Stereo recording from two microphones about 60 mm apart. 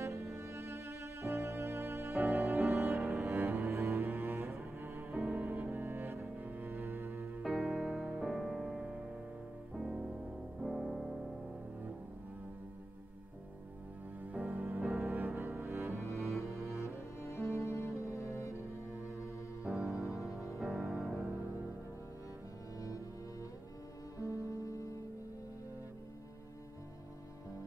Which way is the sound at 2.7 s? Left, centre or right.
Right.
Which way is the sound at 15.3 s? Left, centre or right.
Right.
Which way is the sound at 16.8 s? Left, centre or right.
Left.